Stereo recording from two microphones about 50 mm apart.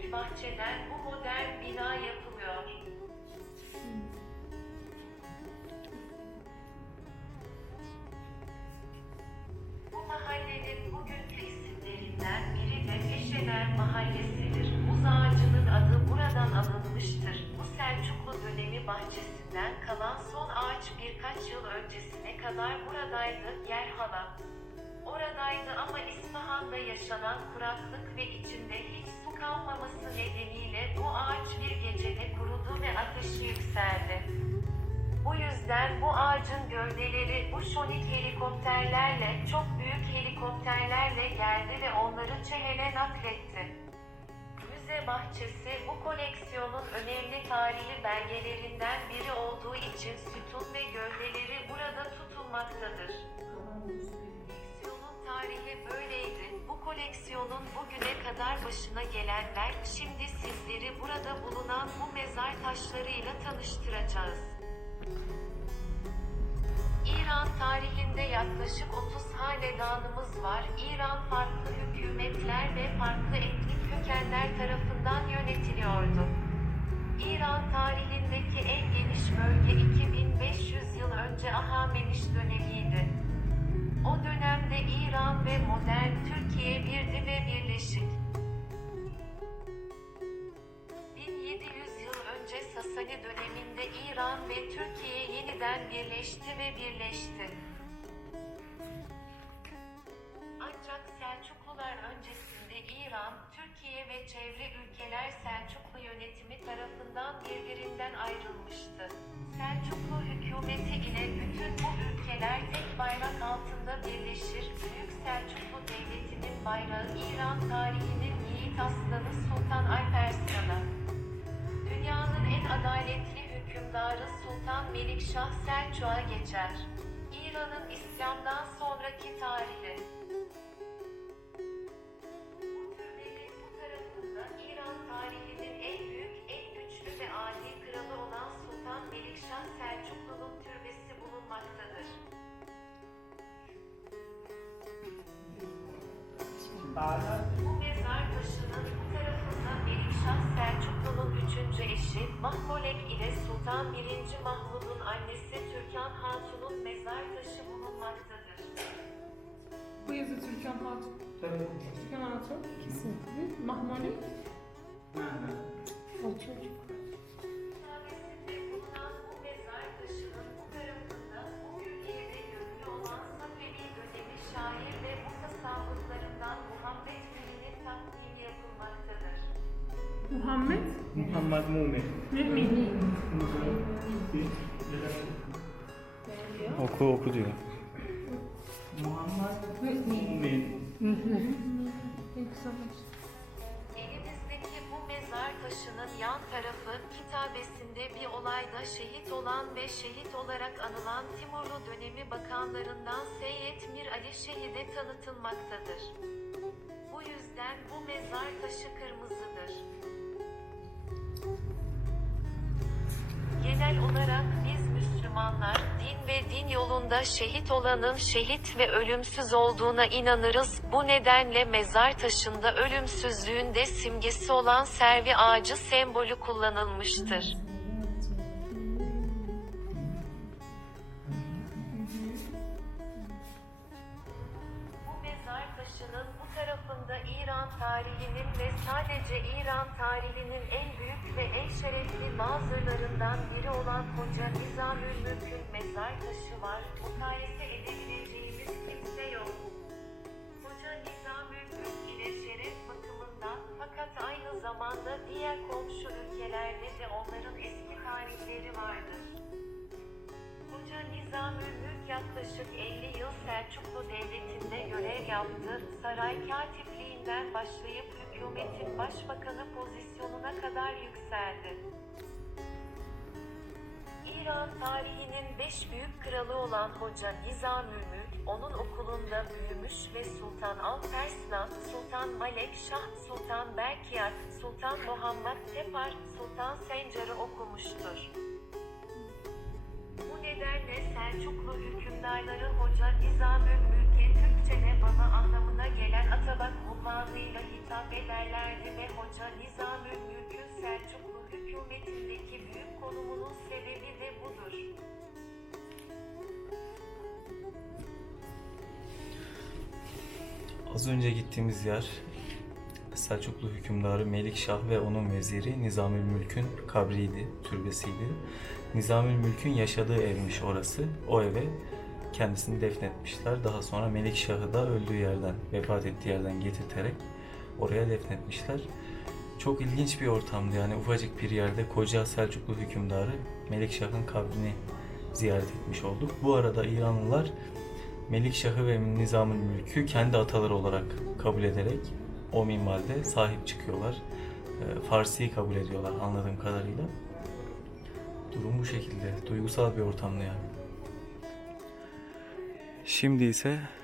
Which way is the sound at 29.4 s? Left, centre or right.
Left.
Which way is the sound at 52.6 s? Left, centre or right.
Centre.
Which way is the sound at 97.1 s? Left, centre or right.
Centre.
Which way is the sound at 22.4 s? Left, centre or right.
Centre.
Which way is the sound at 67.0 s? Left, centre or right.
Centre.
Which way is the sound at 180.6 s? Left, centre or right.
Centre.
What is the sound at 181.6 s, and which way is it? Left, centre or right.
A man's voice, centre.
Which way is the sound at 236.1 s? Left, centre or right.
Right.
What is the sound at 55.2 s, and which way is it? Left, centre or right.
A woman's voice, centre.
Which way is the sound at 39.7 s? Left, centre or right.
Left.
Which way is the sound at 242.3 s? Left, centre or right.
Left.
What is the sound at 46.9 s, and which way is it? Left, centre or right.
Speech, right.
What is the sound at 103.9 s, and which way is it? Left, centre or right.
Speech, centre.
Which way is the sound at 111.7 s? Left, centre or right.
Centre.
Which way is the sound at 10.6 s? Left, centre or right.
Centre.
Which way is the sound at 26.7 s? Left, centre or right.
Left.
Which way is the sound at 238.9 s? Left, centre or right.
Left.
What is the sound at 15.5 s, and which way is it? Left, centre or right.
Music, left.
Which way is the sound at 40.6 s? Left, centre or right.
Left.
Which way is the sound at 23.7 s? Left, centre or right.
Left.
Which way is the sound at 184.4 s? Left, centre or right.
Centre.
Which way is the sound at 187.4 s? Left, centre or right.
Centre.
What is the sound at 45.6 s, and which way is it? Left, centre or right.
Speech, centre.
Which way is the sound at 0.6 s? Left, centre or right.
Centre.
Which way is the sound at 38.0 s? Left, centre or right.
Left.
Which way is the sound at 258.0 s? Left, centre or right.
Right.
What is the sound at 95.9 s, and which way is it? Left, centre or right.
Speech, centre.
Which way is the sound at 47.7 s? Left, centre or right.
Centre.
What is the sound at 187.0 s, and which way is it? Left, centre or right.
Speech, centre.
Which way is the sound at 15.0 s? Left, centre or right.
Left.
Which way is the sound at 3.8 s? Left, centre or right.
Centre.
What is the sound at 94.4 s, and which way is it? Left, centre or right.
Music, centre.